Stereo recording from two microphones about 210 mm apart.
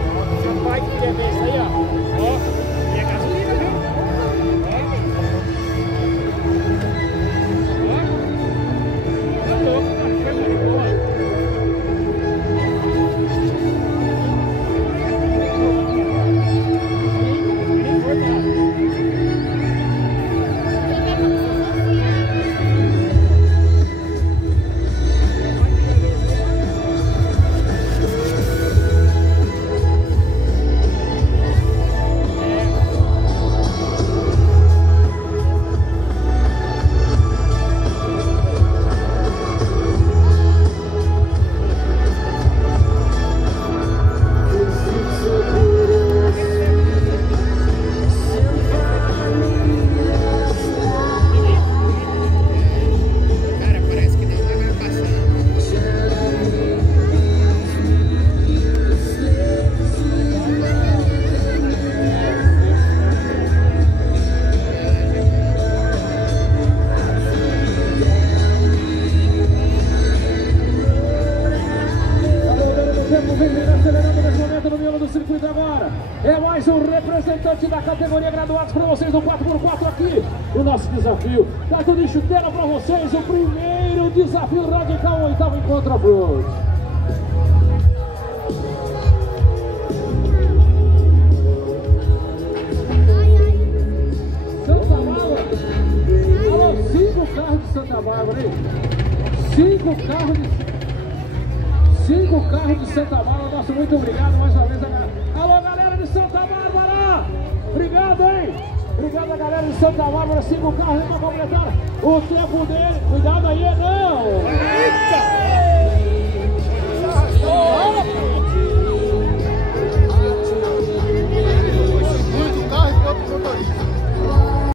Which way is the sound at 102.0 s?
50° left (ahead or behind).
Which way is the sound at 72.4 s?
55° left (ahead or behind).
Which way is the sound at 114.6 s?
40° right (ahead or behind).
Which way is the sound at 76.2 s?
55° left (ahead or behind).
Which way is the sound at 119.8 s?
20° left (ahead or behind).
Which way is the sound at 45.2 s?
5° right (ahead or behind).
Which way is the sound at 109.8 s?
45° left (ahead or behind).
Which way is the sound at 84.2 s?
30° left (ahead or behind).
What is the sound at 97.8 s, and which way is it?
Speech, 45° left (ahead or behind).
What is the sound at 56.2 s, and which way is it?
Music, 50° left (ahead or behind).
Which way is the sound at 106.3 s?
50° left (ahead or behind).